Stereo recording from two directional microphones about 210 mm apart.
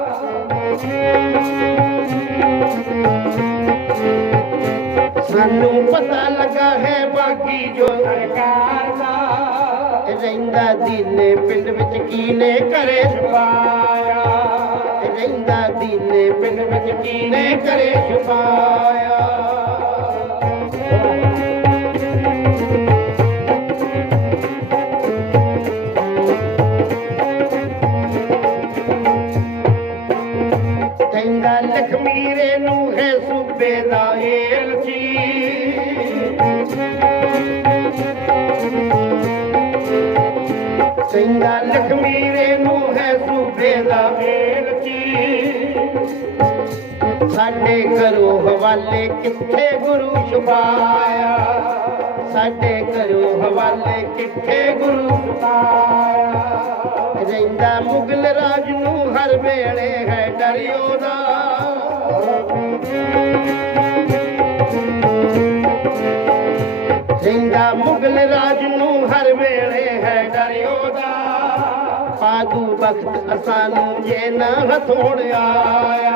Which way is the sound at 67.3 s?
60° right (ahead or behind).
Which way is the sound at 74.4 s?
60° right (ahead or behind).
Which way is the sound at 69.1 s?
65° right (ahead or behind).